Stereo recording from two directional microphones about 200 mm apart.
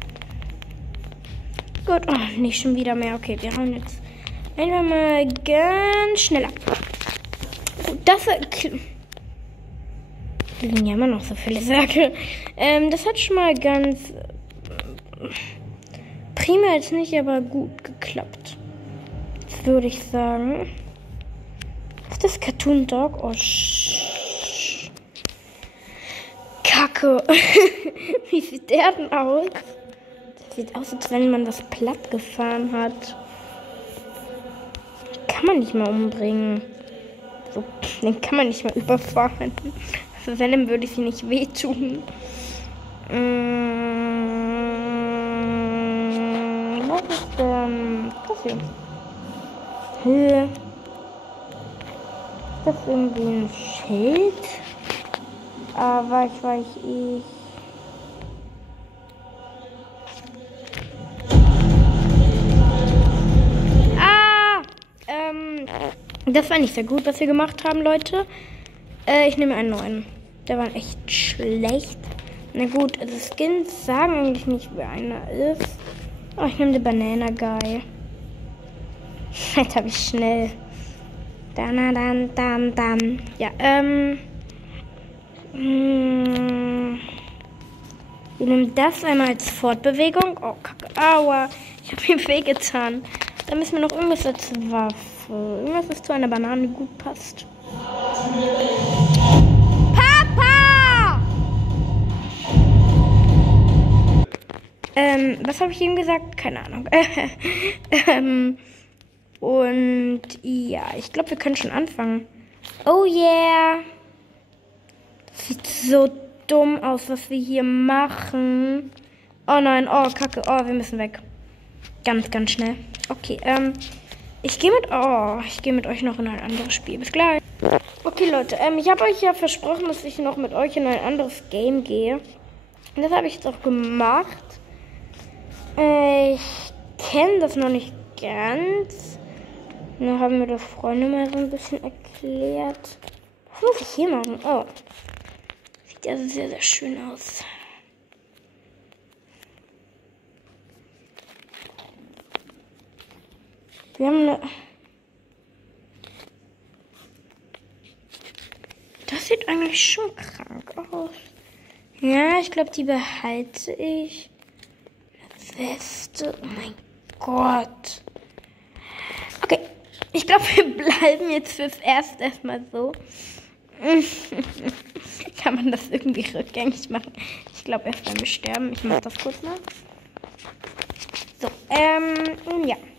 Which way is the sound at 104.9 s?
5° right (ahead or behind).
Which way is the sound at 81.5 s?
5° left (ahead or behind).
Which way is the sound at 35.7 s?
5° left (ahead or behind).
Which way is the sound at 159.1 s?
Centre (ahead or behind).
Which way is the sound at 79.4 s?
Centre (ahead or behind).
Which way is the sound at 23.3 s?
5° right (ahead or behind).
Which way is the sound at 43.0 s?
10° left (ahead or behind).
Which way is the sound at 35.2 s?
Centre (ahead or behind).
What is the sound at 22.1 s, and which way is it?
A woman's voice, 5° right (ahead or behind).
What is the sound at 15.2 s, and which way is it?
A woman's voice, centre (ahead or behind).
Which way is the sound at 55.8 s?
15° left (ahead or behind).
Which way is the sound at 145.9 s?
5° right (ahead or behind).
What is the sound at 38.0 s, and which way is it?
Speech, centre (ahead or behind).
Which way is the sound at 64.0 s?
5° right (ahead or behind).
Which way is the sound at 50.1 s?
Centre (ahead or behind).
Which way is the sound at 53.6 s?
5° right (ahead or behind).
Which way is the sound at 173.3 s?
10° right (ahead or behind).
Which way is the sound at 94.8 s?
20° left (ahead or behind).